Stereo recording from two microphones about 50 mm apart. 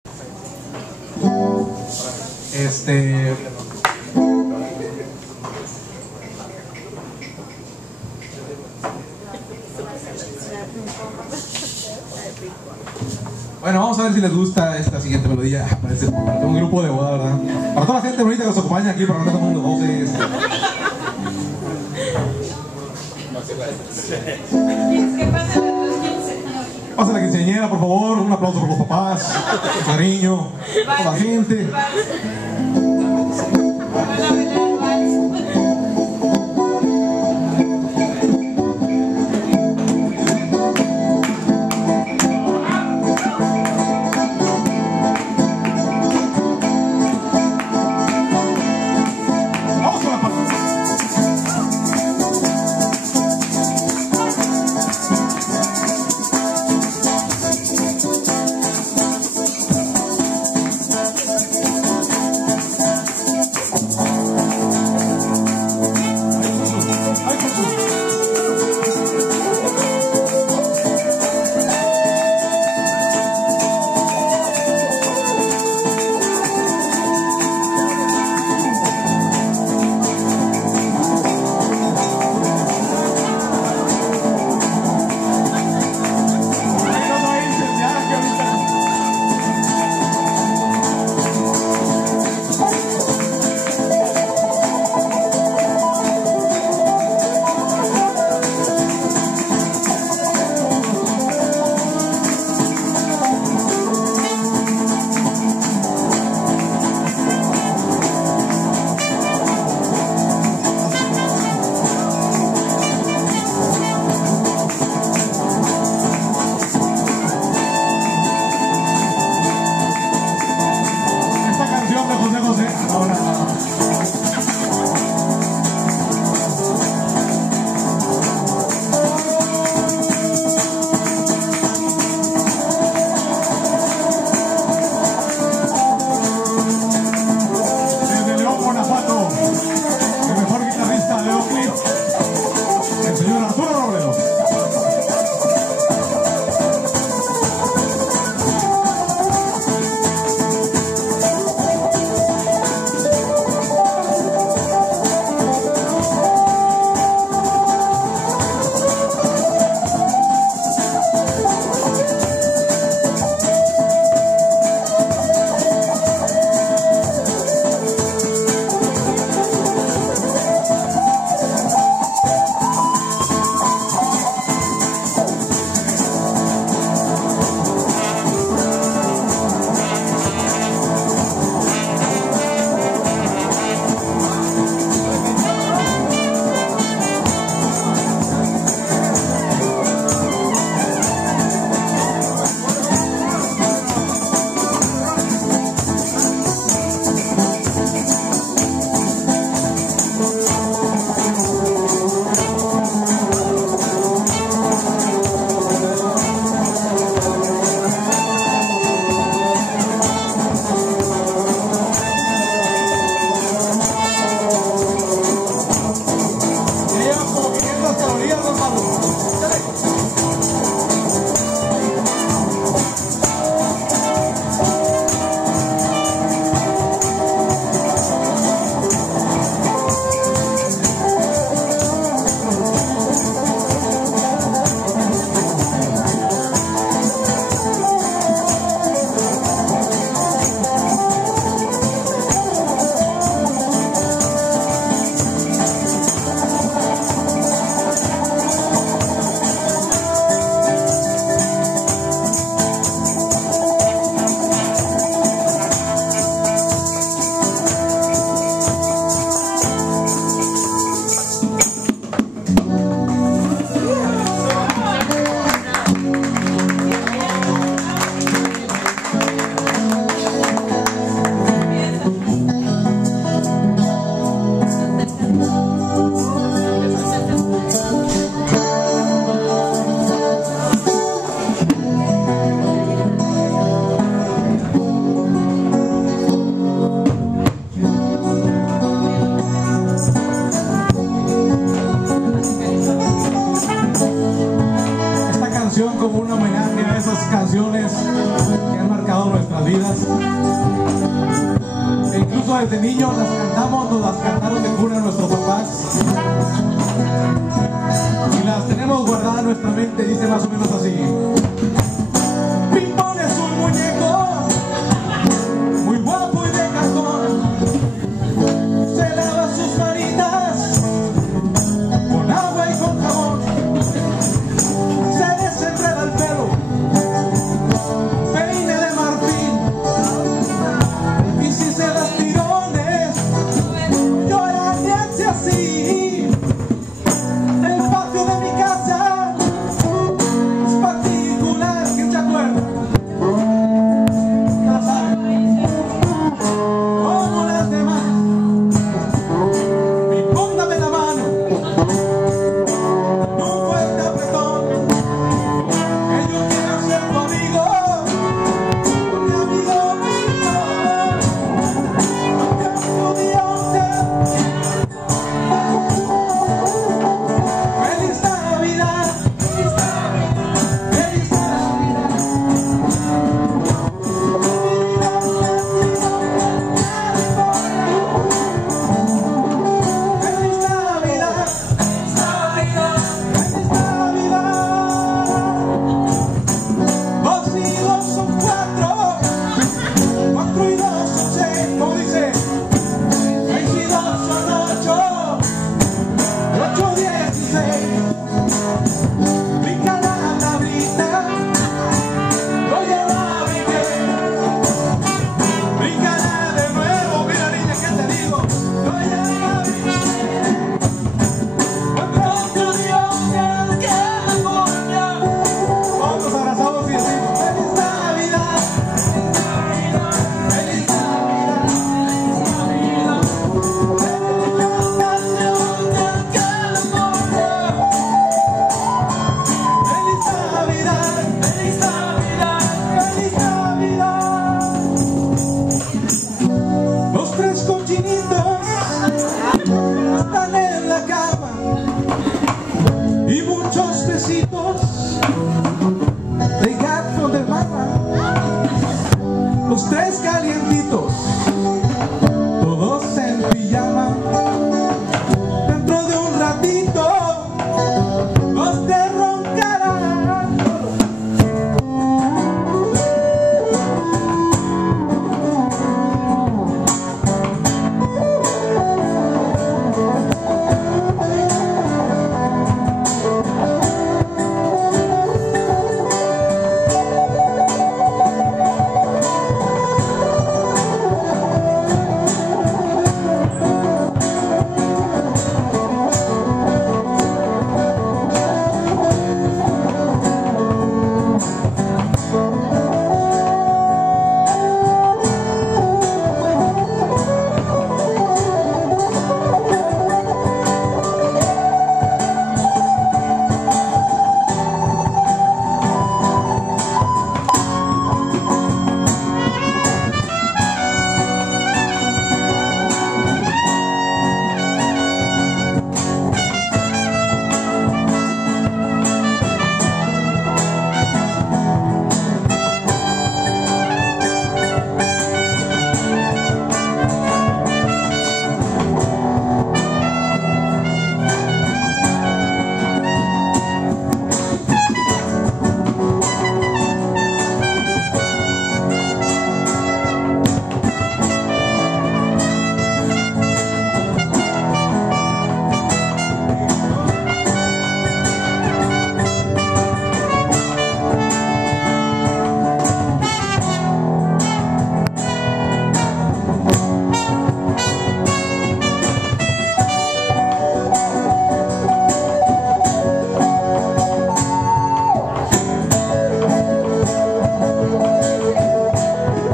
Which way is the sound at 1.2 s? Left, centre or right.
Left.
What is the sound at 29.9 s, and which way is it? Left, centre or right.
Speech, left.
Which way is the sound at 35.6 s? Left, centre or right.
Left.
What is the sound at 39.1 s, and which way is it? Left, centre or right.
Music, left.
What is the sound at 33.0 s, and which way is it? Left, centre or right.
Music, left.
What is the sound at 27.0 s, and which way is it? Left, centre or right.
Speech, left.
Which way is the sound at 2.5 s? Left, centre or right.
Left.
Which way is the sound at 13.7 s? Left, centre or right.
Left.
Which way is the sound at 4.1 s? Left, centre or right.
Left.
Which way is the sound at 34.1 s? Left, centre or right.
Right.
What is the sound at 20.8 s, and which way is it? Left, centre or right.
Music, right.